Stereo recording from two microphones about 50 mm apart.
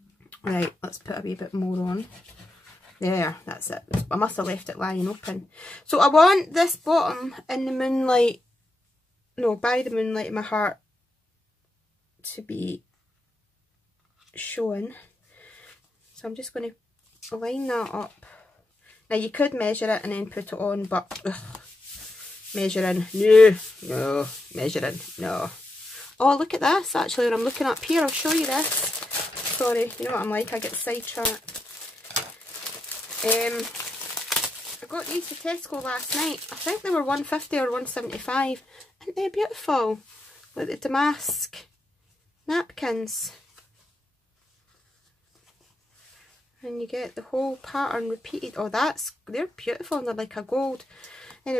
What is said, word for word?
Right, let's put a wee bit more on. There, that's it. I must have left it lying open. So I want this bottom in the moonlight, no, by the moonlight in my heart to be shown. So I'm just going to line that up. Now you could measure it and then put it on, but ugh, measuring, no, no, measuring, no. Oh, look at this, actually, when I'm looking up here, I'll show you this. Sorry, you know what I'm like, I get sidetracked. Um, I got these to Tesco last night. I think they were one fifty or one seventy-five. Aren't they beautiful? Like the damask napkins. And you get the whole pattern repeated. Oh, that's, they're beautiful and they're like a gold. Anyway,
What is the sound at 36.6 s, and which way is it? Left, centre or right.
Speech, left.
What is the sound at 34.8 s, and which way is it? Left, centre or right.
Speech, left.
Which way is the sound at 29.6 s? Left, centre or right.
Left.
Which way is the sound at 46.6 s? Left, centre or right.
Centre.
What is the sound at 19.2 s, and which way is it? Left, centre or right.
Speech, left.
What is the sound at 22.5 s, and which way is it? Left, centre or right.
Rub, centre.